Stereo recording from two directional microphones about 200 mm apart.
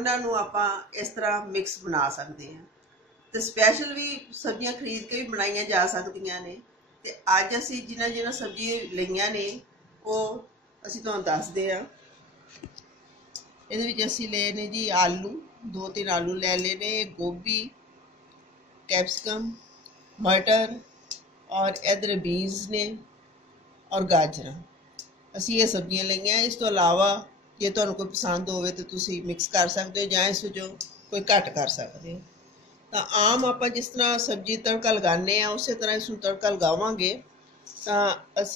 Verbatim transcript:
ਇਹਨਾਂ ਨੂੰ ਆਪਾਂ ਇਸ ਤਰ੍ਹਾਂ ਮਿਕਸ ਬਣਾ ਸਕਦੇ ਹਾਂ ਤੇ ਸਪੈਸ਼ਲ ਵੀ ਸਬਜ਼ੀਆਂ ਖਰੀਦ ਕੇ ਵੀ ਬਣਾਈਆਂ ਜਾ ਸਕਦੀਆਂ ਨੇ। ਤੇ ਅੱਜ ਅਸੀਂ ਜਿਨ੍ਹਾਂ ਜਿਨ੍ਹਾਂ ਸਬਜ਼ੀ ਲਈਆਂ ਨੇ ਉਹ ਅਸੀਂ ਤੁਹਾਨੂੰ ਦੱਸਦੇ ਹਾਂ। ਇਹਦੇ ਵਿੱਚ ਅਸੀਂ ਲਏ ਨੇ ਜੀ ਆਲੂ, ਦੋ ਤਿੰਨ ਆਲੂ ਲੈ ਲਏ ਨੇ, गोभी, कैप्सिकम, मटर और इधर बीन्स ने और गाजर। ਅਸੀਂ ਇਹ ਸਬਜ਼ੀਆਂ ਲਈਆਂ। ਇਸ ਤੋਂ ਇਲਾਵਾ ਜੇ ਤੁਹਾਨੂੰ ਕੋਈ ਪਸੰਦ ਹੋਵੇ ਤਾਂ ਤੁਸੀਂ ਮਿਕਸ ਕਰ ਸਕਦੇ ਹੋ ਜਾਂ ਇਸ ਵਿੱਚੋਂ ਕੋਈ ਘੱਟ ਕਰ ਸਕਦੇ ਹੋ। ਤਾਂ ਆਮ ਆਪਾਂ ਜਿਸ ਤਰ੍ਹਾਂ ਸਬਜ਼ੀ ਤੜਕਾ ਲਗਾਉਂਦੇ ਹਾਂ ਉਸੇ ਤਰ੍ਹਾਂ ਇਸ ਨੂੰ ਤੜਕਾ ਲਗਾਵਾਂਗੇ। ਤਾਂ ਅਸੀਂ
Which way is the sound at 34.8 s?
25° right (ahead or behind).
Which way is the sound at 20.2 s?
30° right (ahead or behind).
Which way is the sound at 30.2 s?
35° right (ahead or behind).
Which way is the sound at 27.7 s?
25° right (ahead or behind).